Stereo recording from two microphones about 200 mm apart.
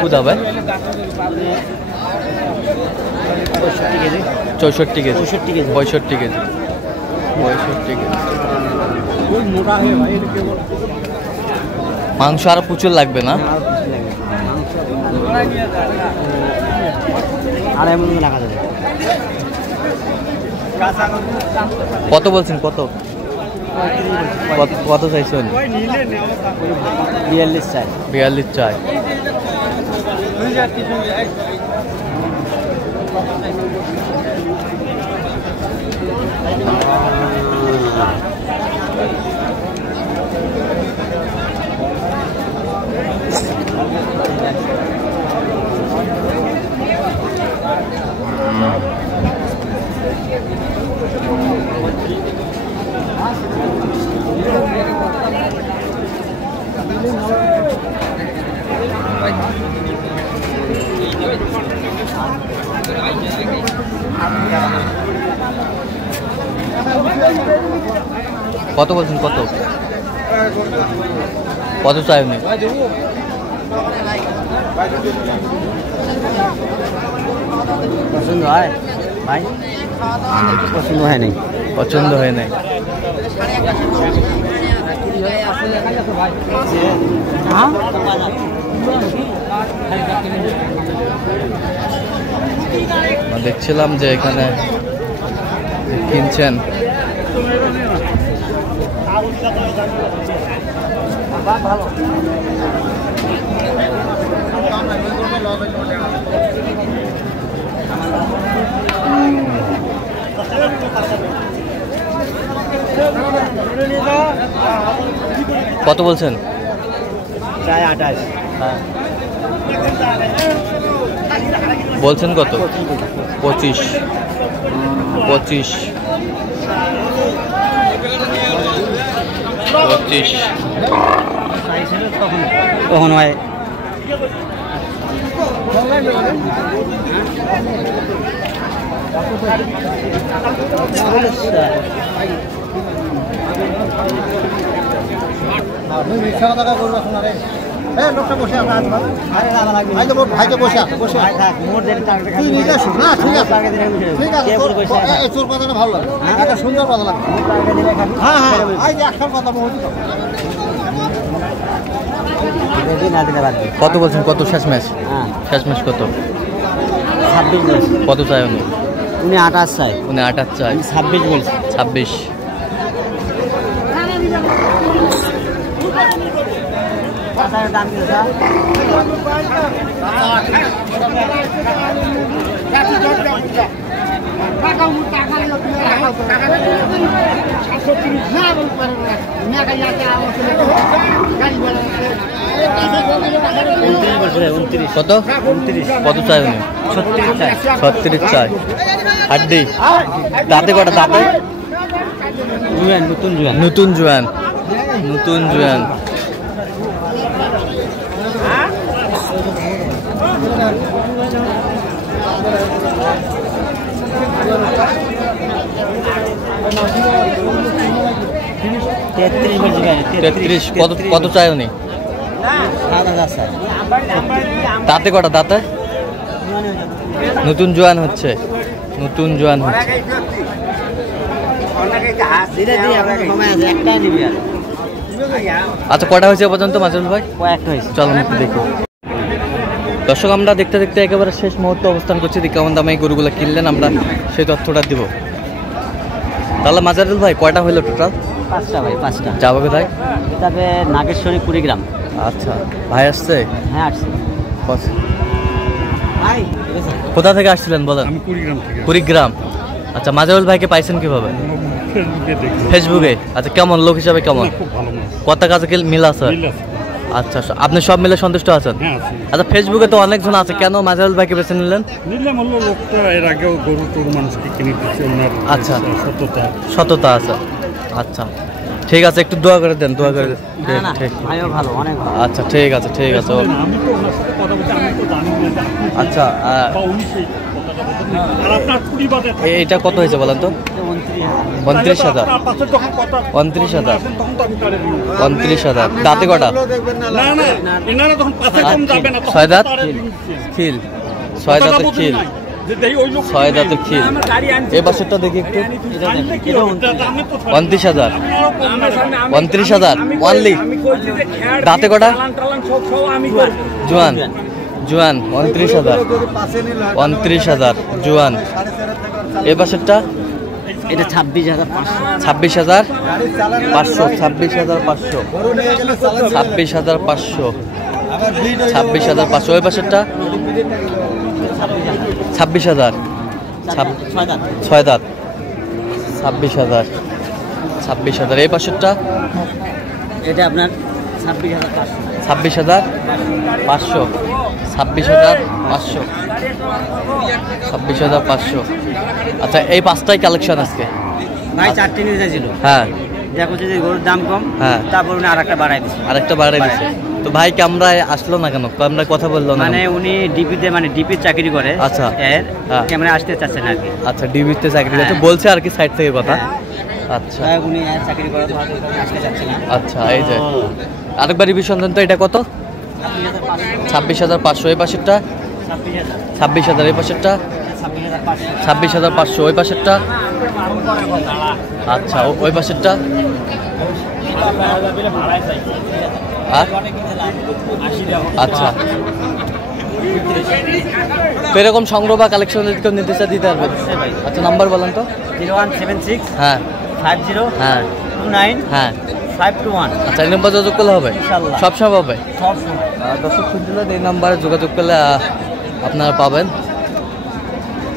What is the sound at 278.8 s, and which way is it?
A man's voice, 5° left (ahead or behind).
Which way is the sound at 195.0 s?
25° left (ahead or behind).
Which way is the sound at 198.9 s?
25° left (ahead or behind).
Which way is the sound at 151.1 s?
40° left (ahead or behind).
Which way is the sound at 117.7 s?
40° right (ahead or behind).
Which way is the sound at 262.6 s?
5° right (ahead or behind).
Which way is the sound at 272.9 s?
50° right (ahead or behind).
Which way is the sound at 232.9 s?
50° left (ahead or behind).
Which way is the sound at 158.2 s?
30° left (ahead or behind).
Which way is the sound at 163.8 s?
15° right (ahead or behind).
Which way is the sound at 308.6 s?
60° right (ahead or behind).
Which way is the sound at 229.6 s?
15° left (ahead or behind).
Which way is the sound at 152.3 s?
25° left (ahead or behind).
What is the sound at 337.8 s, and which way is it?
A man's voice, centre (ahead or behind).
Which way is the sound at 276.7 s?
10° right (ahead or behind).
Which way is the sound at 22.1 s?
10° right (ahead or behind).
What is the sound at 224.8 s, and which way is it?
Speech, 5° right (ahead or behind).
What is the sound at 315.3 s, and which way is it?
Speech, 10° left (ahead or behind).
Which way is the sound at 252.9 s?
10° right (ahead or behind).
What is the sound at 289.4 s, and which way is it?
A man's voice, 10° right (ahead or behind).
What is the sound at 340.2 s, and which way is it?
Speech, 60° right (ahead or behind).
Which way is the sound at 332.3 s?
5° left (ahead or behind).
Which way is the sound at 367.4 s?
55° right (ahead or behind).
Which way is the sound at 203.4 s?
20° left (ahead or behind).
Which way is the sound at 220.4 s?
5° right (ahead or behind).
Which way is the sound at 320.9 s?
50° left (ahead or behind).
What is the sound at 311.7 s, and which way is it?
A man's voice, 5° right (ahead or behind).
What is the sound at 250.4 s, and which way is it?
Speech, 10° right (ahead or behind).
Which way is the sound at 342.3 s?
5° right (ahead or behind).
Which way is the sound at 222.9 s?
50° right (ahead or behind).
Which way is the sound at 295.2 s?
Centre (ahead or behind).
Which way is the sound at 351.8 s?
60° right (ahead or behind).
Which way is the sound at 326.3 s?
5° right (ahead or behind).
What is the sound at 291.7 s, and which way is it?
A man's voice, 5° right (ahead or behind).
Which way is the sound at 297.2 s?
55° right (ahead or behind).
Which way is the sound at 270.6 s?
15° left (ahead or behind).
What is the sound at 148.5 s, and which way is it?
Speech, 10° left (ahead or behind).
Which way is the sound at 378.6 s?
5° right (ahead or behind).